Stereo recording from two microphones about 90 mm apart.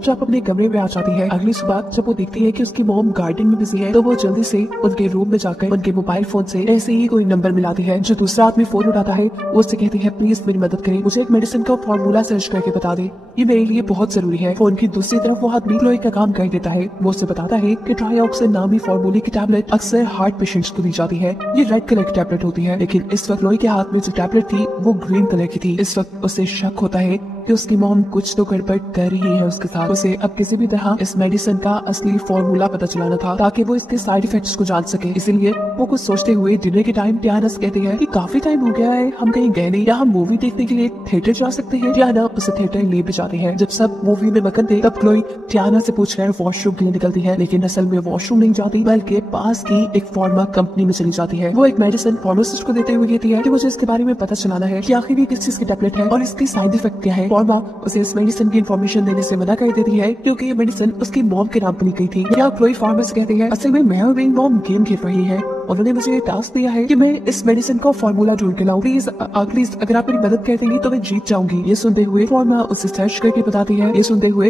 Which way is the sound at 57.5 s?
20° right (ahead or behind).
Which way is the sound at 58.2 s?
Centre (ahead or behind).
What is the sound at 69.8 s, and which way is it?
Speech, 5° left (ahead or behind).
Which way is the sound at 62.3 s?
10° right (ahead or behind).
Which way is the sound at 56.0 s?
5° left (ahead or behind).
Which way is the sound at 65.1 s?
Centre (ahead or behind).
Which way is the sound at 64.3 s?
10° left (ahead or behind).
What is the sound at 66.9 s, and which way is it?
Speech, centre (ahead or behind).